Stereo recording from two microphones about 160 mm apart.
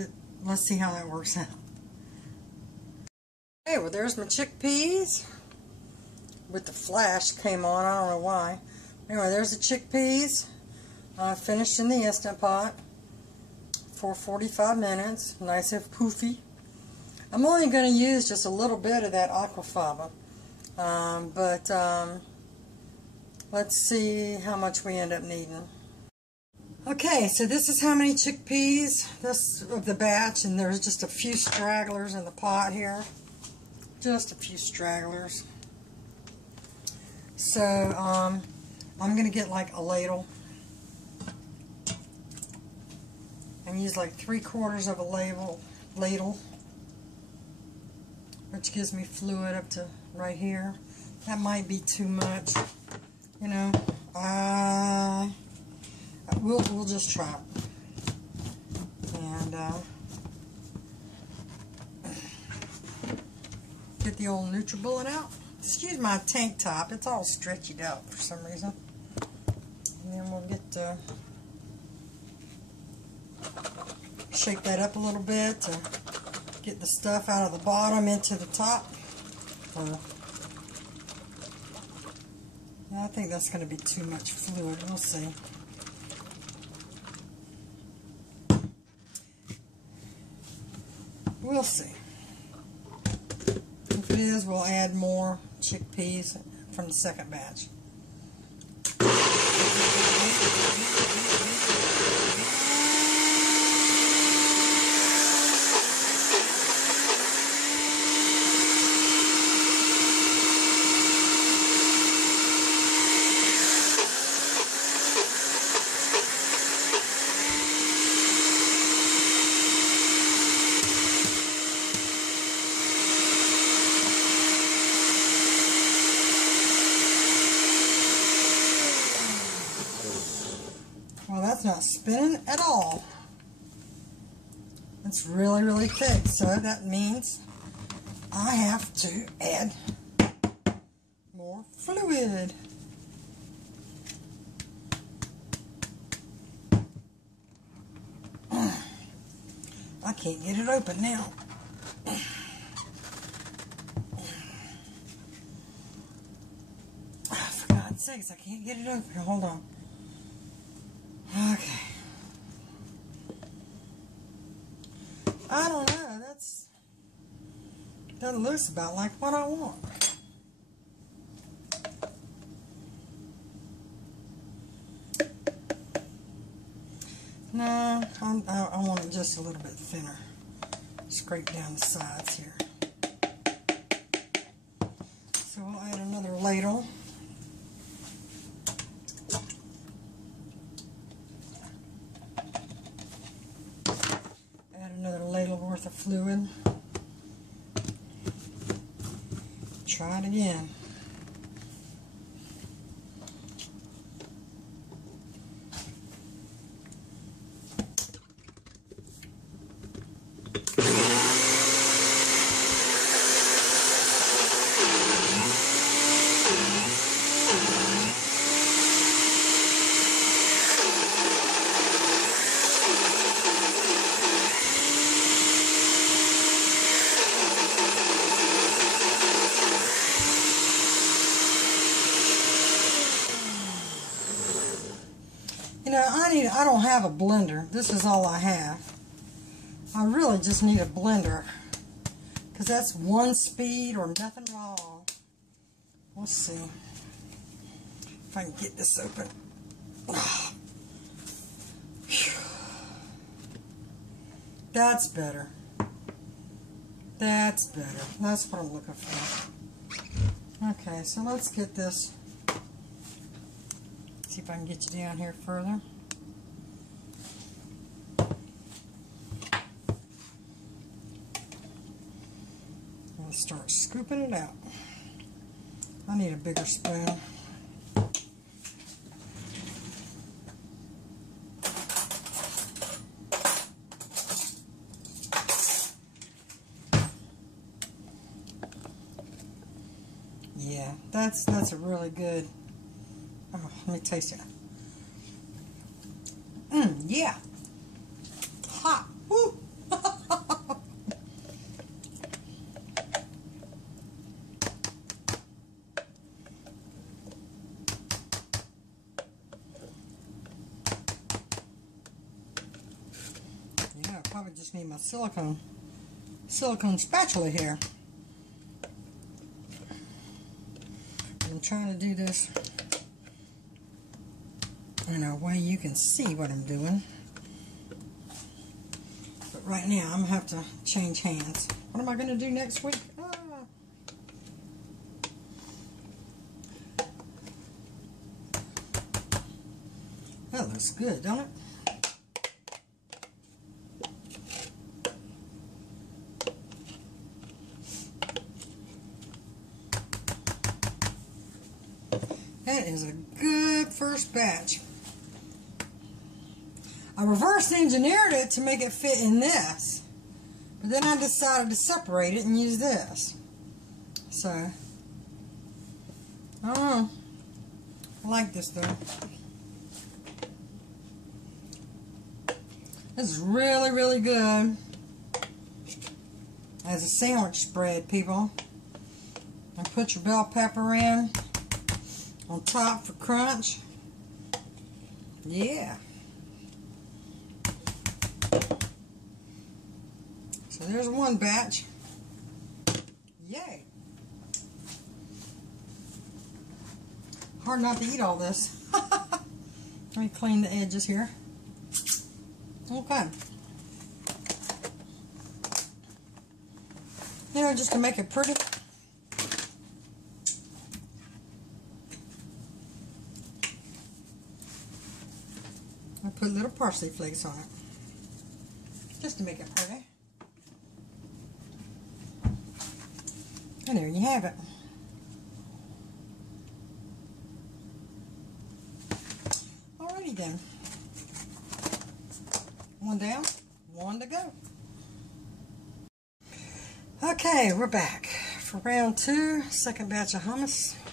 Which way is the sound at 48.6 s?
5° left (ahead or behind).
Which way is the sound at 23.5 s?
20° left (ahead or behind).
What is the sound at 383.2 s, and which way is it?
Speech, 35° right (ahead or behind).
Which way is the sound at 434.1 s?
40° right (ahead or behind).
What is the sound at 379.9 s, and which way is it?
Speech, 35° right (ahead or behind).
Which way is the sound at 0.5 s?
5° right (ahead or behind).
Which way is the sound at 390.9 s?
60° right (ahead or behind).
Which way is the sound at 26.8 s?
Centre (ahead or behind).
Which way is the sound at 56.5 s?
5° right (ahead or behind).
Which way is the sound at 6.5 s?
25° left (ahead or behind).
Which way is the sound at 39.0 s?
Centre (ahead or behind).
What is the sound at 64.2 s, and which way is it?
Speech, centre (ahead or behind).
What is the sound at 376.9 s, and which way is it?
Speech, 35° right (ahead or behind).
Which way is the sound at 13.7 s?
20° left (ahead or behind).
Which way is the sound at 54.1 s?
5° left (ahead or behind).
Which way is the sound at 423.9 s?
35° right (ahead or behind).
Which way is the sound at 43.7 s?
Centre (ahead or behind).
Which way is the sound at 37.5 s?
5° right (ahead or behind).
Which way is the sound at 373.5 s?
40° right (ahead or behind).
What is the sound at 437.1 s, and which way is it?
Speech, 5° left (ahead or behind).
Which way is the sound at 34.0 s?
65° left (ahead or behind).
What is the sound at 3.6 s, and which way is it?
Speech, centre (ahead or behind).